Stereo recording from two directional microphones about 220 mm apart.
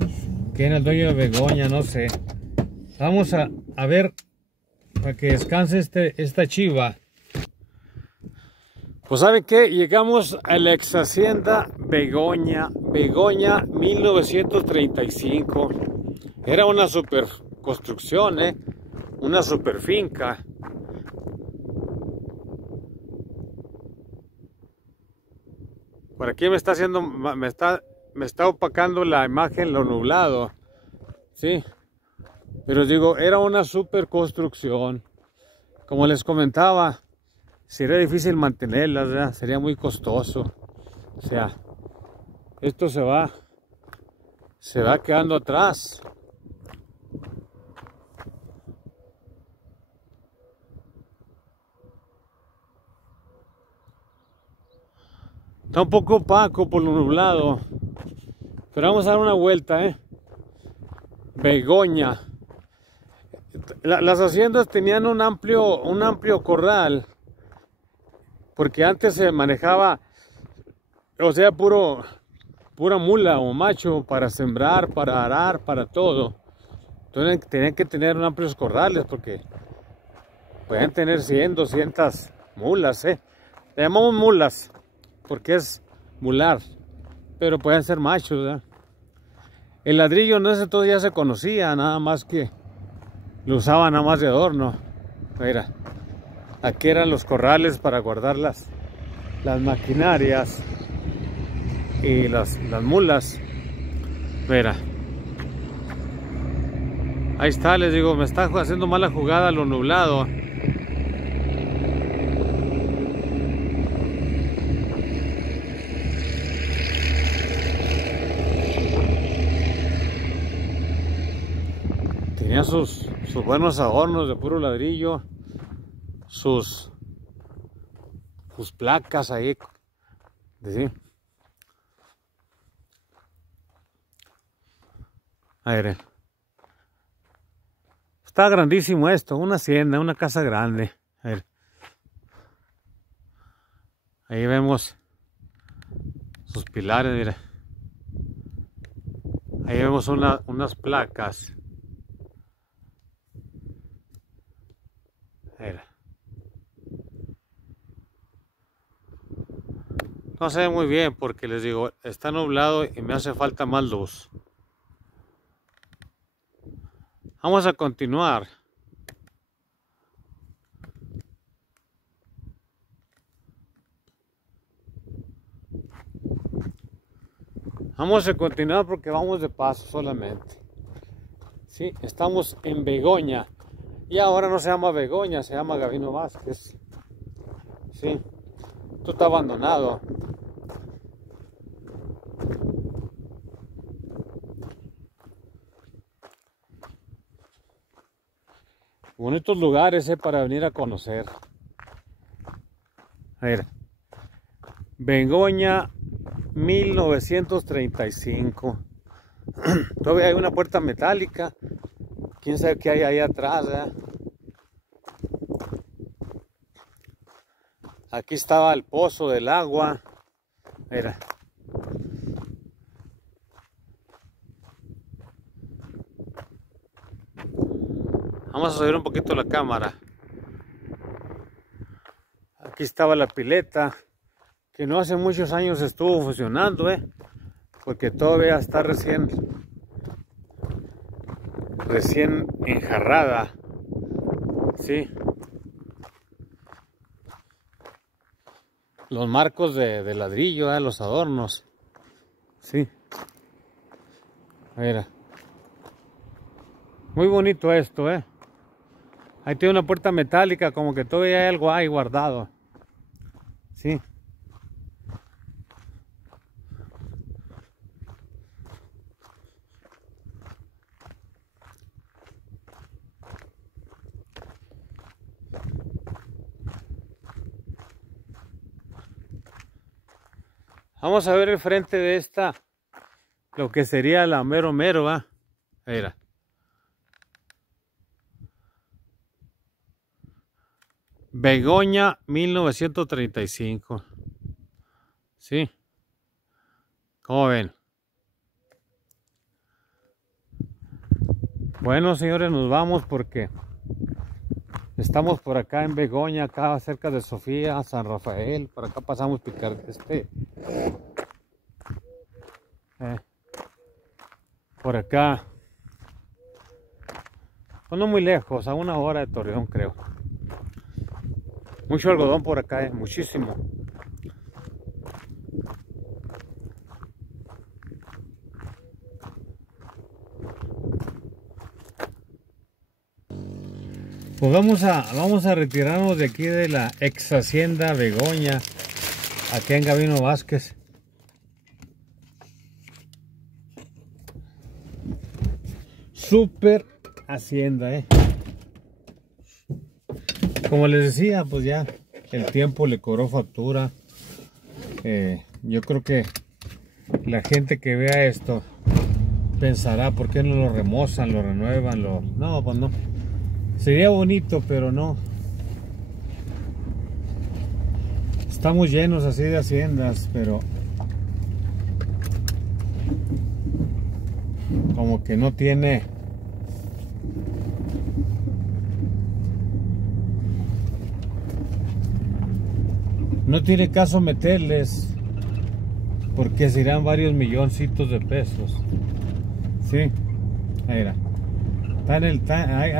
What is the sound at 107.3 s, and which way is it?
Speech, centre (ahead or behind).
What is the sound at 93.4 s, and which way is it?
Speech, 20° right (ahead or behind).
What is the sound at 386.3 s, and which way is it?
Speech, 15° right (ahead or behind).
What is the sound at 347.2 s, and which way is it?
Speech, 20° right (ahead or behind).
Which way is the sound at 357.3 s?
10° right (ahead or behind).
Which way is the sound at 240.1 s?
20° right (ahead or behind).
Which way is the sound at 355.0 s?
15° right (ahead or behind).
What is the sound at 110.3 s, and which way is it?
Vehicle, 45° right (ahead or behind).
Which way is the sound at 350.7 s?
5° right (ahead or behind).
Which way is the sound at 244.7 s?
10° right (ahead or behind).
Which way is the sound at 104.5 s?
Centre (ahead or behind).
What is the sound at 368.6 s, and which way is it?
Speech, 15° right (ahead or behind).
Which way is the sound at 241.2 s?
15° right (ahead or behind).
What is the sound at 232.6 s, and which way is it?
Speech, 10° right (ahead or behind).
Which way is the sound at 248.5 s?
15° right (ahead or behind).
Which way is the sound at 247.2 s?
15° right (ahead or behind).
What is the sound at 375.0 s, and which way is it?
Speech, 15° right (ahead or behind).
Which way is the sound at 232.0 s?
10° right (ahead or behind).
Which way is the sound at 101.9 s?
15° right (ahead or behind).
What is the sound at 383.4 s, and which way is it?
Speech, 15° right (ahead or behind).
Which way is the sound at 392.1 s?
15° right (ahead or behind).